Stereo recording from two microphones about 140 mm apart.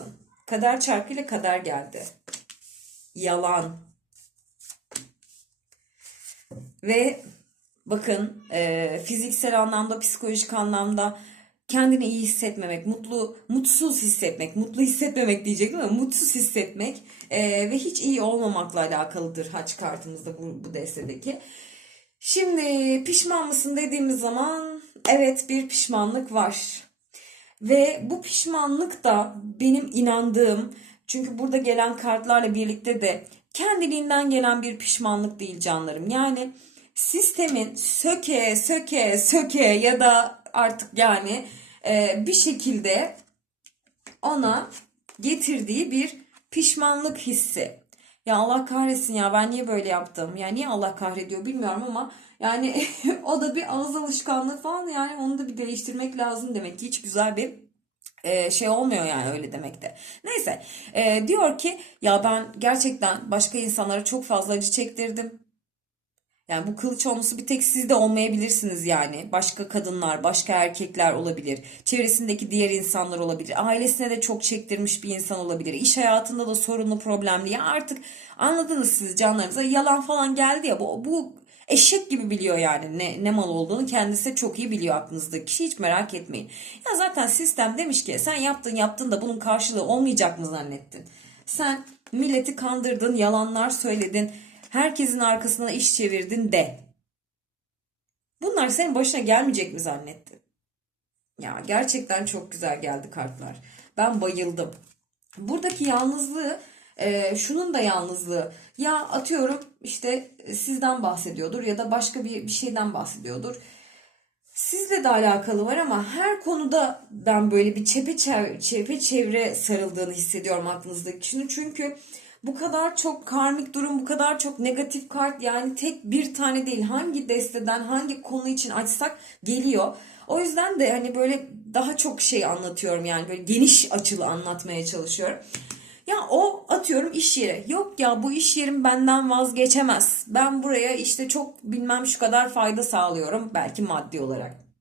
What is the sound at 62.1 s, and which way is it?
Speech, 55° right (ahead or behind).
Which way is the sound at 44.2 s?
45° right (ahead or behind).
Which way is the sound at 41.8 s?
45° right (ahead or behind).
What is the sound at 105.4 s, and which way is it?
A woman's voice, 45° right (ahead or behind).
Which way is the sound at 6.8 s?
70° right (ahead or behind).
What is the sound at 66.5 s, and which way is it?
A woman's voice, 55° right (ahead or behind).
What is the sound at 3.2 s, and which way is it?
Speech, 55° right (ahead or behind).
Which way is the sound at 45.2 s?
60° right (ahead or behind).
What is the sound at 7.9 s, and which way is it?
Speech, 55° right (ahead or behind).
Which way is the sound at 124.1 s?
55° right (ahead or behind).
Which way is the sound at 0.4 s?
50° right (ahead or behind).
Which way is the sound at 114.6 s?
55° right (ahead or behind).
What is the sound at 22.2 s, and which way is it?
Speech, 55° right (ahead or behind).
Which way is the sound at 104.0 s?
60° right (ahead or behind).